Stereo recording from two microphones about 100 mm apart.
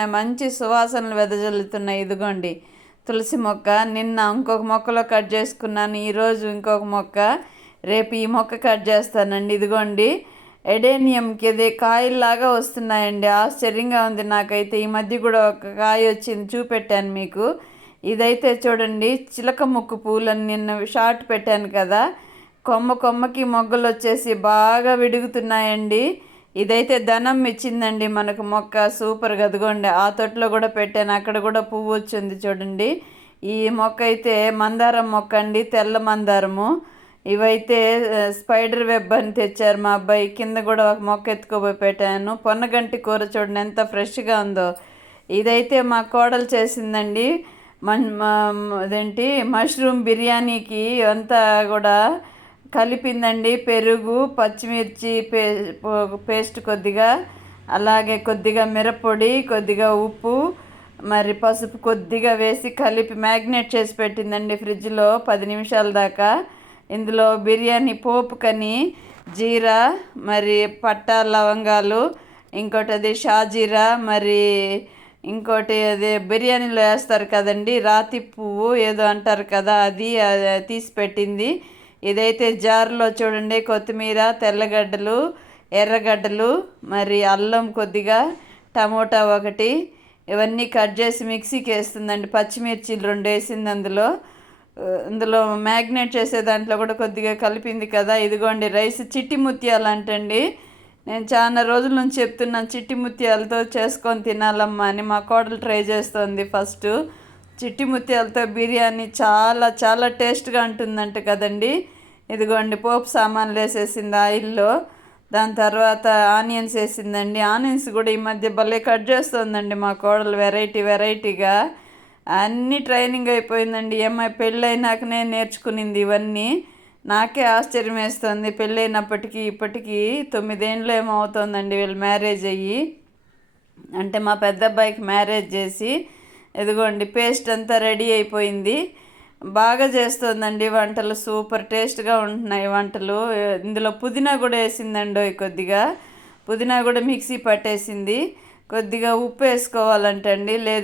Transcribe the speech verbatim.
మంచి సువాసనలు వెదజల్లుతున్నాయి. ఇదిగోండి తులసి మొక్క, నిన్న ఇంకొక మొక్కలో కట్ చేసుకున్నాను, ఈరోజు ఇంకొక మొక్క, రేపు ఈ మొక్క కట్ చేస్తానండి. ఇదిగోండి ఎడేనియంకి అదే కాయల్లాగా వస్తున్నాయండి, ఆశ్చర్యంగా ఉంది నాకైతే. ఈ మధ్య కూడా ఒక కాయ వచ్చింది, చూపెట్టాను మీకు. ఇదైతే చూడండి చిలక ముక్కు పూలని నిన్న షార్ట్ పెట్టాను కదా, కొమ్మ కొమ్మకి మొగ్గలు వచ్చేసి బాగా విడుగుతున్నాయండి. ఇదైతే ధనం ఇచ్చిందండి మనకు మొక్క, సూపర్ గదిగోండి. ఆ తొట్టులో కూడా పెట్టాను, అక్కడ కూడా పువ్వు వచ్చింది చూడండి. ఈ మొక్క అయితే మందారం మొక్క అండి, తెల్ల మందారము. ఇవైతే స్పైడర్ వెబ్ అని తెచ్చారు మా అబ్బాయి. కింద కూడా ఒక మొక్క ఎత్తుకోబోయి పెట్టాను. పొన్నగంటి కూర చూడండి ఎంత ఫ్రెష్గా ఉందో. ఇదైతే మా కోడలు చేసిందండి, మన్ అదేంటి మష్రూమ్ బిర్యానీకి అంతా కూడా కలిపిందండి. పెరుగు, పచ్చిమిర్చి పే పేస్ట్ కొద్దిగా, అలాగే కొద్దిగా మిరప్పొడి, కొద్దిగా ఉప్పు, మరి పసుపు కొద్దిగా వేసి కలిపి మ్యాగ్నేట్ చేసి పెట్టిందండి ఫ్రిడ్జ్లో పది నిమిషాల దాకా. ఇందులో బిర్యానీ పోపుకని జీరా, మరి పట్టా లవంగాలు, ఇంకోటి అది షాజీరా, మరి ఇంకోటి అదే బిర్యానీలో వేస్తారు కదండి రాతి పువ్వు ఏదో అంటారు కదా, అది తీసి పెట్టింది. ఇదైతే జార్లో చూడండి కొత్తిమీర, తెల్లగడ్డలు, ఎర్రగడ్డలు, మరి అల్లం కొద్దిగా, టమోటా ఒకటి, ఇవన్నీ కట్ చేసి మిక్సీకి వేస్తుందండి. పచ్చిమిర్చిలు రెండు వేసింది అందులో. అందులో మ్యాగ్నేట్ చేసే దాంట్లో కూడా కొద్దిగా కలిపింది కదా. ఇదిగోండి రైస్ చిట్టి ముత్యాలు అంటండి. నేను చాలా రోజుల నుంచి చెప్తున్నాను చిట్టి ముత్యాలతో చేసుకొని తినాలమ్మా అని. మా కోడలు ట్రై చేస్తుంది ఫస్ట్. చిట్టి ముత్యాలతో బిర్యానీ చాలా చాలా టేస్ట్గా ఉంటుందంట కదండి. ఇదిగోండి పోపు సామాన్లు వేసేసింది ఆయిల్లో. దాని తర్వాత ఆనియన్స్ వేసిందండి. ఆనియన్స్ కూడా ఈ మధ్య భలే కట్ చేస్తుందండి మా కోడలు, వెరైటీ వెరైటీగా. అన్నీ ట్రైనింగ్ అయిపోయిందండి. ఏమై పెళ్ళైనాకనే నేర్చుకునింది ఇవన్నీ. నాకే ఆశ్చర్యం వేస్తుంది, పెళ్ళైనప్పటికీ ఇప్పటికీ తొమ్మిదేండ్లు ఏమో అవుతుందండి వీళ్ళు మ్యారేజ్ అయ్యి. అంటే మా పెద్ద అబ్బాయికి మ్యారేజ్ చేసి. ఇదిగోండి పేస్ట్ అంతా రెడీ అయిపోయింది. బాగా చేస్తుందండి వంటలు, సూపర్ టేస్ట్గా ఉంటున్నాయి వంటలు. ఇందులో పుదీనా కూడా వేసిందండి కొద్దిగా, పుదీనా కూడా మిక్సీ పట్టేసింది. కొద్దిగా ఉప్పు వేసుకోవాలంటండి, లేదా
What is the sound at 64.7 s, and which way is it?
Speech, 20° left (ahead or behind).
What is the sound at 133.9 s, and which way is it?
Speech, 20° left (ahead or behind).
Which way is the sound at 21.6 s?
15° left (ahead or behind).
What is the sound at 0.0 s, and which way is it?
A woman's voice, 5° left (ahead or behind).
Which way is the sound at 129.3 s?
15° left (ahead or behind).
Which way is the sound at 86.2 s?
10° left (ahead or behind).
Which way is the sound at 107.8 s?
15° left (ahead or behind).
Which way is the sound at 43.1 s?
15° left (ahead or behind).